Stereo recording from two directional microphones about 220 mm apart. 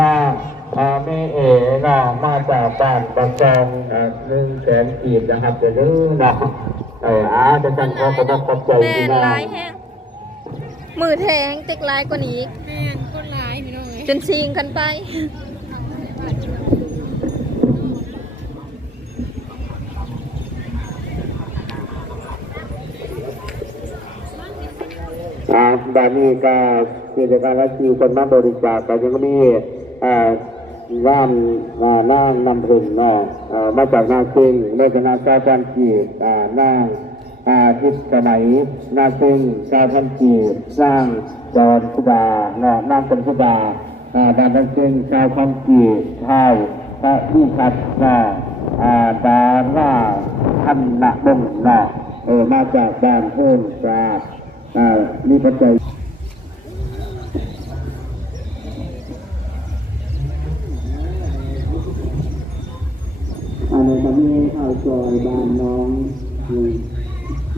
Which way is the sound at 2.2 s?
15° right (ahead or behind).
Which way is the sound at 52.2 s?
30° right (ahead or behind).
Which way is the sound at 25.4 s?
35° right (ahead or behind).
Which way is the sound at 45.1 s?
45° right (ahead or behind).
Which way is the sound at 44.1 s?
45° right (ahead or behind).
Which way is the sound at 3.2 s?
30° right (ahead or behind).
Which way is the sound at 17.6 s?
40° right (ahead or behind).